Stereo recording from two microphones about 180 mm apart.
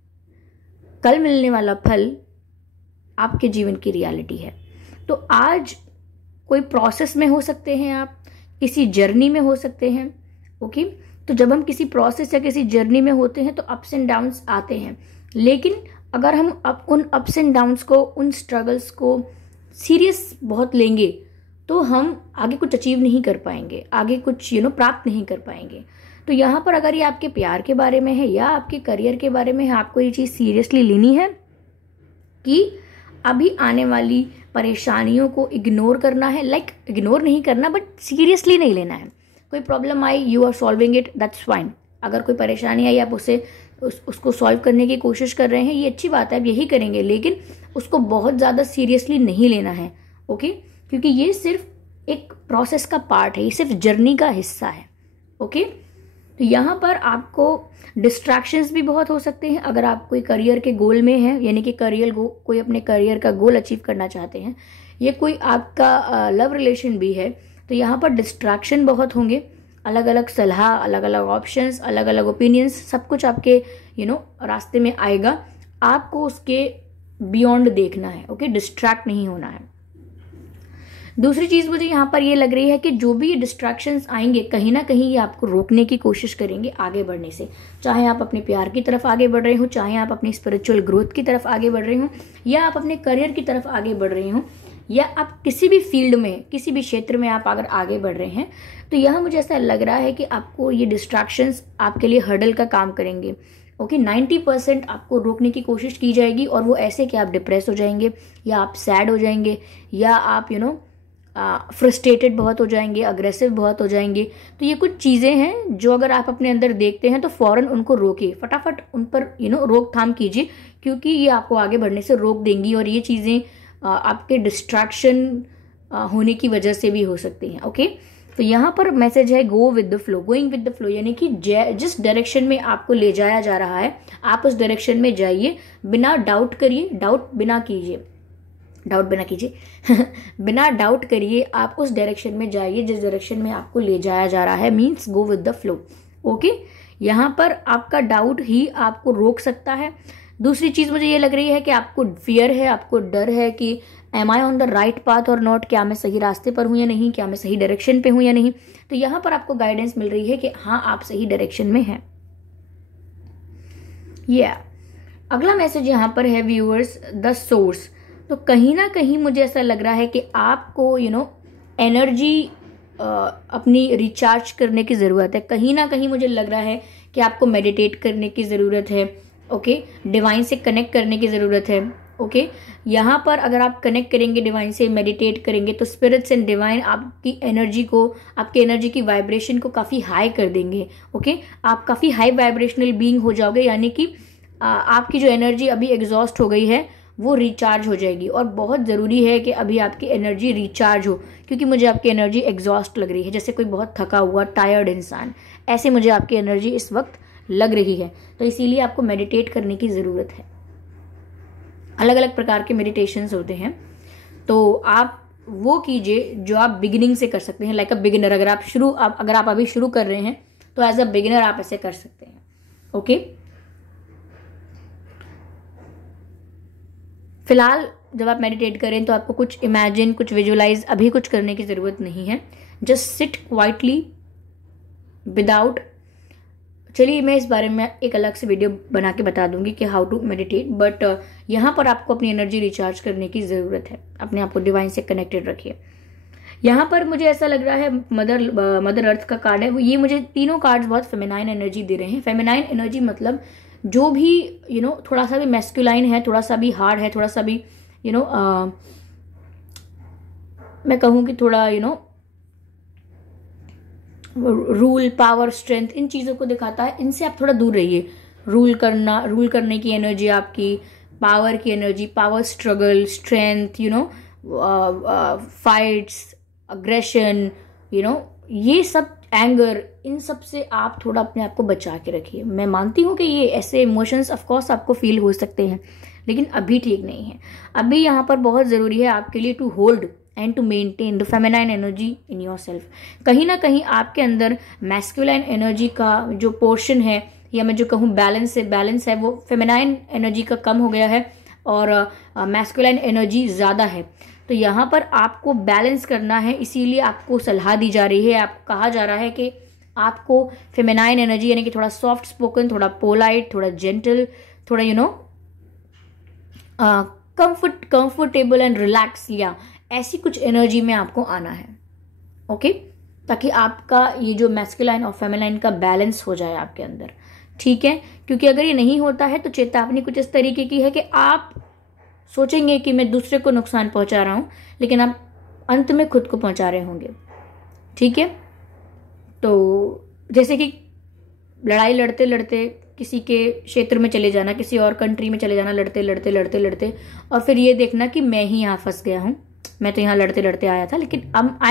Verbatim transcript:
कल मिलने वाला फल आपके जीवन की रियलिटी है। तो आज कोई प्रोसेस में हो सकते हैं, आप किसी जर्नी में हो सकते हैं। ओके, तो जब हम किसी प्रोसेस या किसी जर्नी में होते हैं तो अप्स एंड डाउन्स आते हैं, लेकिन अगर हम अब उन अप्स एंड डाउन्स को, उन स्ट्रगल्स को सीरियस बहुत लेंगे तो हम आगे कुछ अचीव नहीं कर पाएंगे, आगे कुछ यू नो प्राप्त नहीं कर पाएंगे। तो यहाँ पर अगर ये आपके प्यार के बारे में है या आपके करियर के बारे में है, आपको ये चीज़ सीरियसली लेनी है कि अभी आने वाली परेशानियों को इग्नोर करना है। लाइक इग्नोर नहीं करना, बट सीरियसली नहीं लेना है। कोई problem I, you are solving it, that's fine. अगर कोई परेशानी आई, आप उसे उस, उसको सॉल्व करने की कोशिश कर रहे हैं, ये अच्छी बात है, आप यही करेंगे, लेकिन उसको बहुत ज़्यादा सीरियसली नहीं लेना है। ओके, क्योंकि ये सिर्फ एक प्रोसेस का पार्ट है, ये सिर्फ जर्नी का हिस्सा है। ओके, तो यहाँ पर आपको डिस्ट्रैक्शंस भी बहुत हो सकते हैं। अगर आप कोई करियर के गोल में हैं, यानी कि करियर गो कोई अपने करियर का गोल अचीव करना चाहते हैं, ये कोई आपका लव रिलेशन भी है, तो यहाँ पर डिस्ट्रैक्शन बहुत होंगे। अलग अलग सलाह, अलग अलग ऑप्शंस, अलग अलग ओपिनियंस, सब कुछ आपके यू नो रास्ते में आएगा। आपको उसके बियॉन्ड देखना है। ओके, डिस्ट्रैक्ट नहीं होना है। दूसरी चीज़ मुझे यहाँ पर ये लग रही है कि जो भी ये डिस्ट्रैक्शंस आएंगे, कहीं ना कहीं ये आपको रोकने की कोशिश करेंगे आगे बढ़ने से। चाहे आप अपने प्यार की तरफ आगे बढ़ रहे हो, चाहे आप अपनी स्पिरिचुअल ग्रोथ की तरफ आगे बढ़ रहे हो, या आप अपने करियर की तरफ आगे बढ़ रहे हो, या आप किसी भी फील्ड में, किसी भी क्षेत्र में आप अगर आगे बढ़ रहे हैं, तो यहाँ मुझे ऐसा लग रहा है कि आपको ये डिस्ट्रैक्शंस आपके लिए हर्डल का काम करेंगे। ओके, नाइन्टी परसेंट आपको रोकने की कोशिश की जाएगी, और वो ऐसे कि आप डिप्रेस हो जाएंगे, या आप सैड हो जाएंगे, या आप यू नो फ्रस्ट्रेटेड बहुत हो जाएंगे, अग्रेसिव बहुत हो जाएंगे। तो ये कुछ चीज़ें हैं जो अगर आप अपने अंदर देखते हैं तो फ़ौरन उनको रोकिए, फटाफट उन पर यू नो रोकथाम कीजिए, क्योंकि ये आपको आगे बढ़ने से रोक देंगी, और ये चीज़ें आपके डिस्ट्रैक्शन होने की वजह से भी हो सकती हैं। ओके, तो यहाँ पर मैसेज है go with the flow, going with the flow, यानी कि जिस डायरेक्शन में आपको ले जाया जा रहा है आप उस डायरेक्शन में जाइए, बिना डाउट करिए, डाउट बिना कीजिए डाउट बिना कीजिए बिना डाउट करिए आप उस डायरेक्शन में जाइए जिस डायरेक्शन में आपको ले जाया जा रहा है। Means go with the flow. Okay, यहाँ पर आपका डाउट ही आपको रोक सकता है। दूसरी चीज़ मुझे ये लग रही है कि आपको फियर है, आपको डर है कि M I on the right path और नॉट, क्या मैं सही रास्ते पर हूँ या नहीं, क्या मैं सही डायरेक्शन पे हूँ या नहीं। तो यहाँ पर आपको गाइडेंस मिल रही है कि हाँ आप सही डायरेक्शन में हैं। ये yeah. अगला मैसेज यहाँ पर है व्यूअर्स, द सोर्स। तो कहीं ना कहीं मुझे ऐसा लग रहा है कि आपको यू नो एनर्जी अपनी रिचार्ज करने की ज़रूरत है। कहीं ना कहीं मुझे लग रहा है कि आपको मेडिटेट करने की ज़रूरत है। ओके, डिवाइन से कनेक्ट करने की ज़रूरत है। Okay okay? यहाँ पर अगर आप कनेक्ट करेंगे डिवाइन से, मेडिटेट करेंगे, तो स्पिरिट्स एंड डिवाइन आपकी एनर्जी को, आपकी एनर्जी की वाइब्रेशन को काफ़ी हाई कर देंगे। Okay okay? आप काफ़ी हाई वाइब्रेशनल बीइंग हो जाओगे, यानी कि आपकी जो एनर्जी अभी एग्जॉस्ट हो गई है वो रिचार्ज हो जाएगी। और बहुत ज़रूरी है कि अभी आपकी एनर्जी रिचार्ज हो, क्योंकि मुझे आपकी एनर्जी एग्जॉस्ट लग रही है, जैसे कोई बहुत थका हुआ टायर्ड इंसान, ऐसे मुझे आपकी एनर्जी इस वक्त लग रही है। तो इसीलिए आपको मेडिटेट करने की ज़रूरत है। अलग अलग प्रकार के मेडिटेशंस होते हैं, तो आप वो कीजिए जो आप बिगिनिंग से कर सकते हैं, लाइक अ बिगिनर। अगर आप शुरू आप अगर आप अभी शुरू कर रहे हैं तो एज अ बिगिनर आप ऐसे कर सकते हैं। ओके, फिलहाल जब आप मेडिटेट करें तो आपको कुछ इमेजिन, कुछ विजुअलाइज अभी कुछ करने की ज़रूरत नहीं है। जस्ट सिट क्वाइटली विदाउट, चलिए मैं इस बारे में एक अलग से वीडियो बना के बता दूंगी कि हाउ टू मेडिटेट, बट यहाँ पर आपको अपनी एनर्जी रिचार्ज करने की ज़रूरत है। अपने आप को डिवाइन से कनेक्टेड रखिए। यहाँ पर मुझे ऐसा लग रहा है मदर मदर अर्थ का कार्ड है, वो ये मुझे तीनों कार्ड्स बहुत फेमिनाइन एनर्जी दे रहे हैं। फेमिनाइन एनर्जी मतलब जो भी यू you नो know, थोड़ा सा भी मैस्कुलाइन है, थोड़ा सा भी हार्ड है, थोड़ा सा भी you you no know, uh, मैं कहूँ कि थोड़ा you you no know, rule, power, strength, इन चीज़ों को दिखाता है। इनसे आप थोड़ा दूर रहिए। रूल करना, रूल करने की एनर्जी आपकी, पावर की energy, power struggle, strength, you know fights, aggression, you know ये सब, एंगर, इन सब से आप थोड़ा अपने आप को बचा के रखिए। मैं मानती हूँ कि ये ऐसे इमोशंस ऑफ कोर्स आपको फील हो सकते हैं, लेकिन अभी ठीक नहीं है। अभी यहाँ पर बहुत ज़रूरी है आपके लिए to hold and to maintain the feminine energy in your self. कहीं ना कहीं आपके अंदर मैस्कुलाइन एनर्जी का जो पोर्शन है, या मैं जो कहूँ बैलेंस है बैलेंस है वो फेमिनाइन एनर्जी का कम हो गया है और मैस्कुलाइन एनर्जी ज़्यादा है। तो यहाँ पर आपको बैलेंस करना है, इसीलिए आपको सलाह दी जा रही है, आपको कहा जा रहा है कि आपको फेमिनाइन एनर्जी यानी कि थोड़ा सॉफ्ट स्पोकन, थोड़ा पोलाइट, थोड़ा जेंटल, थोड़ा you know comfort comfortable and relax, या ऐसी कुछ एनर्जी में आपको आना है। ओके, ताकि आपका ये जो मैस्कुलाइन और फेमिनाइन का बैलेंस हो जाए आपके अंदर। ठीक है, क्योंकि अगर ये नहीं होता है तो चेतावनी कुछ इस तरीके की है कि आप सोचेंगे कि मैं दूसरे को नुकसान पहुंचा रहा हूं, लेकिन आप अंत में खुद को पहुंचा रहे होंगे। ठीक है, तो जैसे कि लड़ाई लड़ते लड़ते किसी के क्षेत्र में चले जाना, किसी और कंट्री में चले जाना, लड़ते लड़ते लड़ते लड़ते और फिर ये देखना कि मैं ही यहाँ फंस गया हूँ, मैं तो यहाँ लड़ते लड़ते आया था, लेकिन अब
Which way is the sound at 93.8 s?
35° left (ahead or behind).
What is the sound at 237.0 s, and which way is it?
A woman's voice, 40° left (ahead or behind).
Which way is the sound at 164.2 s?
50° left (ahead or behind).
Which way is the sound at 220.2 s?
40° left (ahead or behind).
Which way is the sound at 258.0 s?
35° left (ahead or behind).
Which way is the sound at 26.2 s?
55° left (ahead or behind).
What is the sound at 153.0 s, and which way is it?
A woman's voice, 20° left (ahead or behind).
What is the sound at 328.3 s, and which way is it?
A woman's voice, 45° left (ahead or behind).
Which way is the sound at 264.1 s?
35° left (ahead or behind).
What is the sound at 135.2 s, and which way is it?
A woman's voice, 55° left (ahead or behind).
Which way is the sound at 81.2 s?
45° left (ahead or behind).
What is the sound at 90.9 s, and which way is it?
A woman's voice, 55° left (ahead or behind).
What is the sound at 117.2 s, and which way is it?
A woman's voice, 40° left (ahead or behind).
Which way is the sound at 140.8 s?
40° left (ahead or behind).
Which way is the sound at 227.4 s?
50° left (ahead or behind).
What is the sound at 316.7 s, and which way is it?
A woman's voice, 40° left (ahead or behind).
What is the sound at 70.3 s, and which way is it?
A woman's voice, 45° left (ahead or behind).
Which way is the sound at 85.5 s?
50° left (ahead or behind).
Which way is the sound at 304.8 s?
45° left (ahead or behind).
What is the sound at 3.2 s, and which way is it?
A woman's voice, 40° left (ahead or behind).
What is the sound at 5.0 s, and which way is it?
A woman's voice, 50° left (ahead or behind).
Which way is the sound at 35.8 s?
35° left (ahead or behind).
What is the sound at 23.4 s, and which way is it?
A woman's voice, 40° left (ahead or behind).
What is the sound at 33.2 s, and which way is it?
A woman's voice, 50° left (ahead or behind).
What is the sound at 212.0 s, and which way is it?
A woman's voice, 40° left (ahead or behind).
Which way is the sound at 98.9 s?
55° left (ahead or behind).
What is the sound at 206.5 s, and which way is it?
A woman's voice, 20° left (ahead or behind).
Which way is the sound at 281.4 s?
35° left (ahead or behind).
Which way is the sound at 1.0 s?
45° left (ahead or behind).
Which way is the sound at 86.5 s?
40° left (ahead or behind).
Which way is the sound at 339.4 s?
45° left (ahead or behind).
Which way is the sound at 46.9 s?
40° left (ahead or behind).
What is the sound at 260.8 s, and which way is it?
Speech, 35° left (ahead or behind).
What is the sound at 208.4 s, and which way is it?
A woman's voice, 30° left (ahead or behind).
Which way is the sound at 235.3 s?
45° left (ahead or behind).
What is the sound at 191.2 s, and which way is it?
A woman's voice, 45° left (ahead or behind).